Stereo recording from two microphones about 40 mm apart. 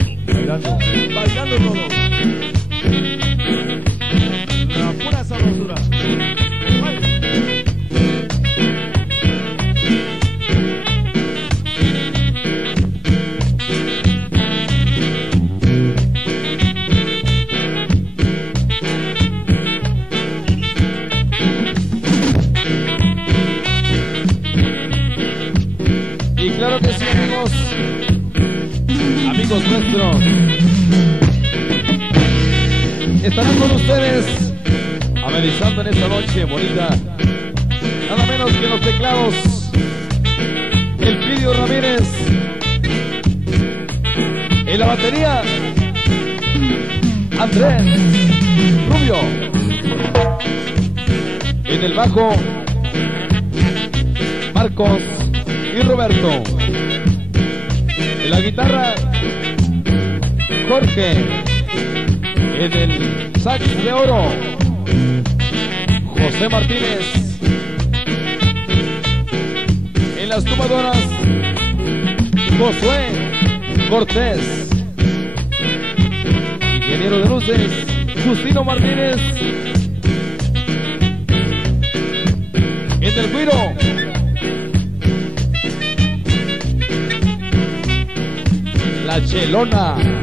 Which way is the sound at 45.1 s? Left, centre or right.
Centre.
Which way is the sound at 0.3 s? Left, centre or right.
Left.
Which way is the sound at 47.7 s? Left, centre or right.
Left.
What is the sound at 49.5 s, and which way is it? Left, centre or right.
Music, left.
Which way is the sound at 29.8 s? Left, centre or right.
Left.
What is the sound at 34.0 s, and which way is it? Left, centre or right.
Music, centre.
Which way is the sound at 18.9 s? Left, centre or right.
Left.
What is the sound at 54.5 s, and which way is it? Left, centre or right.
Music, left.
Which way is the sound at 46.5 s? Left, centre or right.
Left.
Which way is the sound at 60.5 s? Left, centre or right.
Left.